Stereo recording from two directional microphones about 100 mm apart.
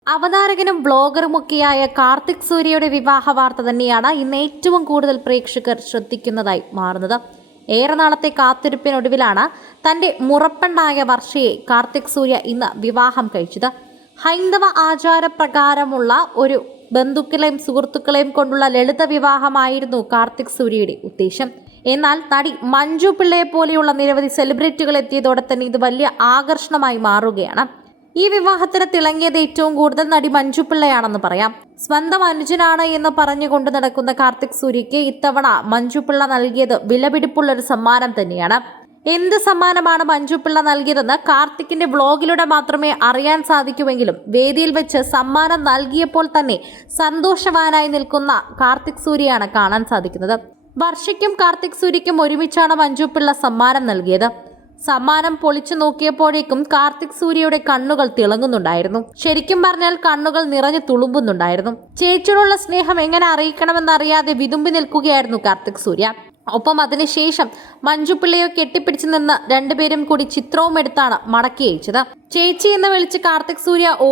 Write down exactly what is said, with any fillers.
അവതാരകനും ബ്ലോഗറുമൊക്കെയായ കാർത്തിക് സൂര്യയുടെ വിവാഹ വാർത്ത തന്നെയാണ് ഇന്ന് ഏറ്റവും കൂടുതൽ പ്രേക്ഷകർ ശ്രദ്ധിക്കുന്നതായി മാറുന്നത്. ഏറെ നാളത്തെ കാത്തിരിപ്പിനൊടുവിലാണ് തൻ്റെ മുറപ്പെണ്ണായ വർഷയെ കാർത്തിക് സൂര്യ ഇന്ന് വിവാഹം കഴിച്ചത്. ഹൈന്ദവ ആചാരപ്രകാരമുള്ള ഒരു ബന്ധുക്കളെയും സുഹൃത്തുക്കളെയും കൊണ്ടുള്ള ലളിത വിവാഹമായിരുന്നു കാർത്തിക് സൂര്യയുടെ ഉദ്ദേശം. എന്നാൽ നടി മഞ്ജു പിള്ളയെ പോലെയുള്ള നിരവധി സെലിബ്രിറ്റികൾ എത്തിയതോടെ തന്നെ ഇത് വലിയ ആകർഷണമായി മാറുകയാണ്. ഈ വിവാഹത്തിന് തിളങ്ങിയത് ഏറ്റവും കൂടുതൽ നടി മഞ്ജു പിള്ളയാണെന്ന് പറയാം. സ്വന്തം അനുജനാണ് എന്ന് പറഞ്ഞുകൊണ്ട് നടക്കുന്ന കാർത്തിക് സൂര്യയ്ക്ക് ഇത്തവണ മഞ്ജു പിള്ള നൽകിയത് വിലപിടിപ്പുള്ള ഒരു സമ്മാനം തന്നെയാണ്. എന്ത് സമ്മാനമാണ് മഞ്ജു പിള്ള നൽകിയതെന്ന് കാർത്തിക്കിന്റെ വ്ളോഗിലൂടെ മാത്രമേ അറിയാൻ സാധിക്കുമെങ്കിലും വേദിയിൽ വെച്ച് സമ്മാനം നൽകിയപ്പോൾ തന്നെ സന്തോഷവാനായി നിൽക്കുന്ന കാർത്തിക് സൂര്യയാണ് കാണാൻ സാധിക്കുന്നത്. വർഷയ്ക്കും കാർത്തിക് സൂര്യയ്ക്കും ഒരുമിച്ചാണ് മഞ്ജു പിള്ള സമ്മാനം നൽകിയത്. സമ്മാനം പൊളിച്ചു നോക്കിയപ്പോഴേക്കും കാർത്തിക് സൂര്യയുടെ കണ്ണുകൾ തിളങ്ങുന്നുണ്ടായിരുന്നു. ശരിക്കും പറഞ്ഞാൽ കണ്ണുകൾ നിറഞ്ഞു തുളുമ്പുന്നുണ്ടായിരുന്നു. ചേച്ചിയോടുള്ള സ്നേഹം എങ്ങനെ അറിയിക്കണമെന്നറിയാതെ വിതുമ്പി നിൽക്കുകയായിരുന്നു കാർത്തിക് സൂര്യ. ഒപ്പം അതിനുശേഷം മഞ്ജു പിള്ളയെ കെട്ടിപ്പിടിച്ചു നിന്ന് രണ്ടുപേരും കൂടി ചിത്രവും എടുത്താണ് മടക്കി അയച്ചത്. ചേച്ചി എന്ന് വിളിച്ച് കാർത്തിക് സൂര്യ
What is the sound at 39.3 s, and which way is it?
A woman's voice, 25° right (ahead or behind).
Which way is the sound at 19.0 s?
30° right (ahead or behind).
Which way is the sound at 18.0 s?
35° right (ahead or behind).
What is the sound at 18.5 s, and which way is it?
A woman's voice, 40° right (ahead or behind).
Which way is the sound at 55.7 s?
35° right (ahead or behind).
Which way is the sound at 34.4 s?
25° right (ahead or behind).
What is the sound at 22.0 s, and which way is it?
A woman's voice, 35° right (ahead or behind).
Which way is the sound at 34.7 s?
35° right (ahead or behind).